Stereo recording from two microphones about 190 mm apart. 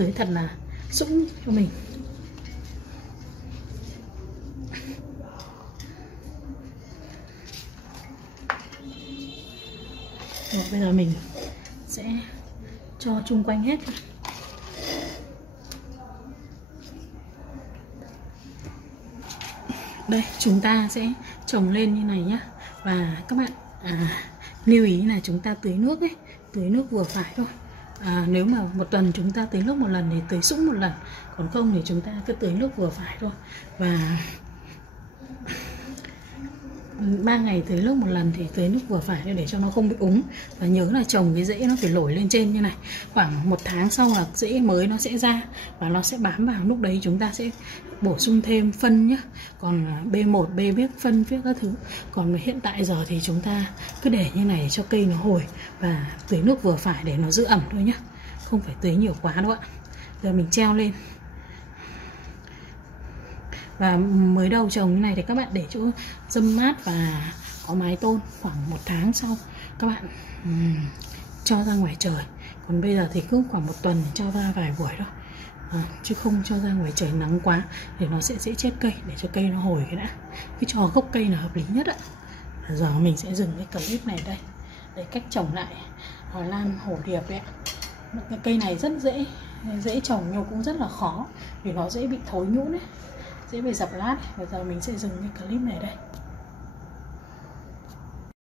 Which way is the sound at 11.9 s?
60° right (ahead or behind).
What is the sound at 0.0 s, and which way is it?
A woman's voice, 55° right (ahead or behind).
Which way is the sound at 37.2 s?
60° right (ahead or behind).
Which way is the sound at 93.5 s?
20° right (ahead or behind).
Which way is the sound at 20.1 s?
55° right (ahead or behind).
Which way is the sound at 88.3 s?
20° right (ahead or behind).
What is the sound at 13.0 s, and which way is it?
A woman's voice, 60° right (ahead or behind).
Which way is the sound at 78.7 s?
50° right (ahead or behind).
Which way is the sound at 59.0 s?
55° right (ahead or behind).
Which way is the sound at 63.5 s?
55° right (ahead or behind).